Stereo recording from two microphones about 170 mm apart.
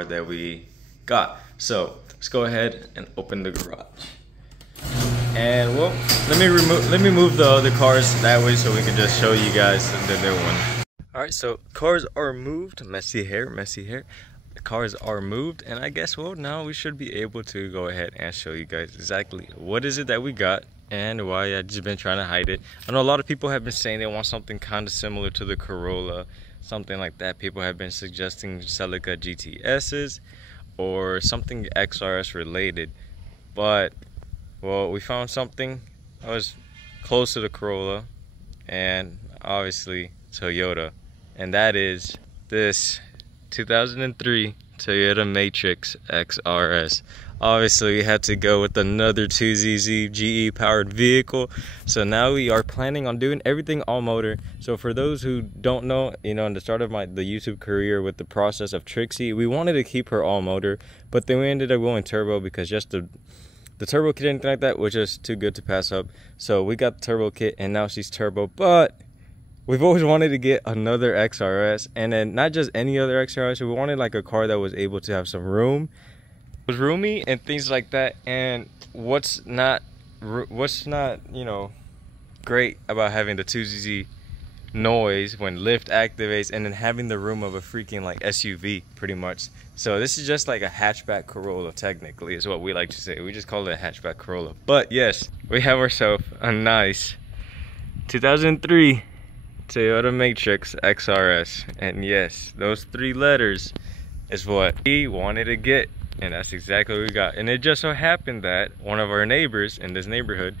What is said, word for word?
that we got. So let's go ahead and open the garage. And well, let me remove let me move the other cars that way so we can just show you guys the new one. Alright, so cars are moved. Messy hair, messy hair. The cars are moved, and I guess well now we should be able to go ahead and show you guys exactly what is it that we got and why I just been trying to hide it. I know a lot of people have been saying they want something kind of similar to the Corolla, something like that. People have been suggesting Celica G T S's or something X R S related, but well, we found something that was close to the Corolla and obviously Toyota, and that is this two thousand three Toyota Matrix X R S. Obviously we had to go with another two Z Z G E powered vehicle, so now we are planning on doing everything all motor. So for those who don't know, you know, in the start of my the YouTube career with the process of Trixie, we wanted to keep her all motor, but then we ended up going turbo because just the the turbo kit, anything like that, was just too good to pass up. So we got the turbo kit and now she's turbo, but we've always wanted to get another X R S, and then not just any other X R S. We wanted like a car that was able to have some room, was roomy and things like that. And what's not, what's not, you know, great about having the two Z Z noise when lift activates, and then having the room of a freaking like S U V pretty much. So this is just like a hatchback Corolla, technically, is what we like to say. We just call it a hatchback Corolla. But yes, we have ourselves a nice two thousand three Toyota Matrix X R S, and yes, those three letters is what we wanted to get, and that's exactly what we got. And it just so happened that one of our neighbors in this neighborhood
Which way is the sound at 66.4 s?
Centre (ahead or behind).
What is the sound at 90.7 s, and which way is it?
Speech, 20° right (ahead or behind).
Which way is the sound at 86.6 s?
15° right (ahead or behind).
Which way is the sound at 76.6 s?
5° left (ahead or behind).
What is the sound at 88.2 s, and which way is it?
Speech, 5° left (ahead or behind).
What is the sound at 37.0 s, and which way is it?
Speech, 10° left (ahead or behind).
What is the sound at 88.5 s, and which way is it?
Speech, 5° left (ahead or behind).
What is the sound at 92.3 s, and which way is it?
Speech, 10° left (ahead or behind).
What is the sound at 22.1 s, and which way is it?
Speech, 15° left (ahead or behind).